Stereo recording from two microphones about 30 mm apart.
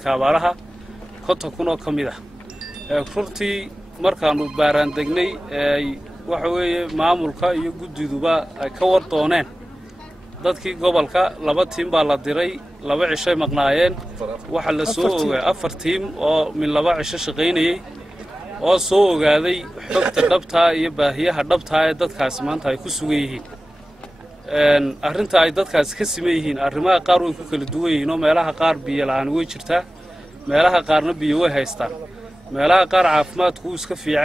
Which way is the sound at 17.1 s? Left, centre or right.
Centre.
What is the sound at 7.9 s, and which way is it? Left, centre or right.
A man's voice, centre.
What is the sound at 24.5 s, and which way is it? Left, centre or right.
Speech, centre.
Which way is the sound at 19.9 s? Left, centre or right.
Right.